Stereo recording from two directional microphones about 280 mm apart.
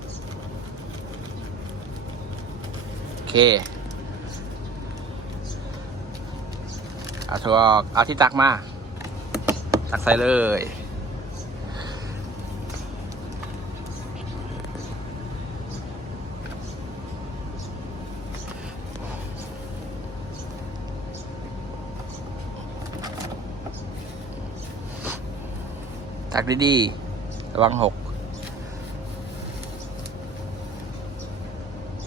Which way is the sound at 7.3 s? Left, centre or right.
Centre.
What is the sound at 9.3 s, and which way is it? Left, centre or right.
Door, centre.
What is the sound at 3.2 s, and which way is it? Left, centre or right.
Speech, centre.